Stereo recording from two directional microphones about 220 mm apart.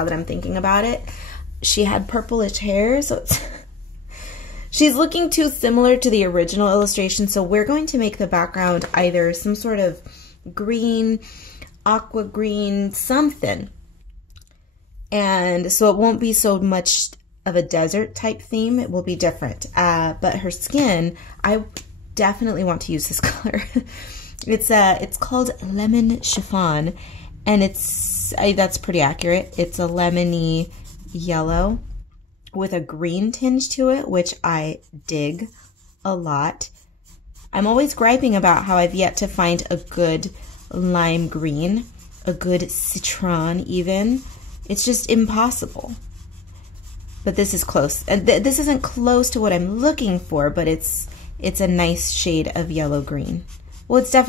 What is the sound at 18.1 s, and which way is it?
Speech, 35° left (ahead or behind).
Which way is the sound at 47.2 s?
35° left (ahead or behind).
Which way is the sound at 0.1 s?
45° left (ahead or behind).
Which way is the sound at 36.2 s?
30° left (ahead or behind).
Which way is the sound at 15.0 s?
35° left (ahead or behind).